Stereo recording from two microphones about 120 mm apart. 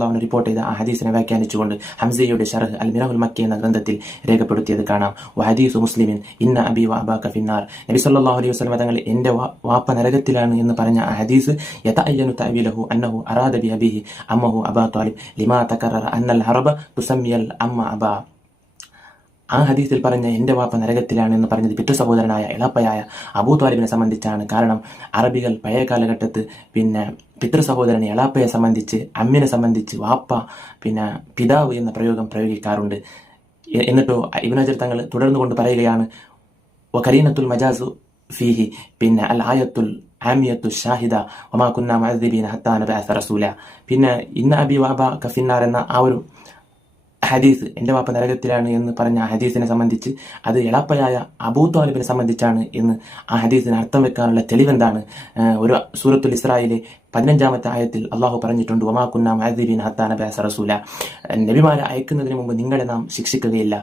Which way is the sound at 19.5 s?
20° right (ahead or behind).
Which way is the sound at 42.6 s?
20° right (ahead or behind).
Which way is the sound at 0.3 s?
20° right (ahead or behind).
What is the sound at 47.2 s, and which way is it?
Speech, 20° right (ahead or behind).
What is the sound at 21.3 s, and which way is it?
Speech, 20° right (ahead or behind).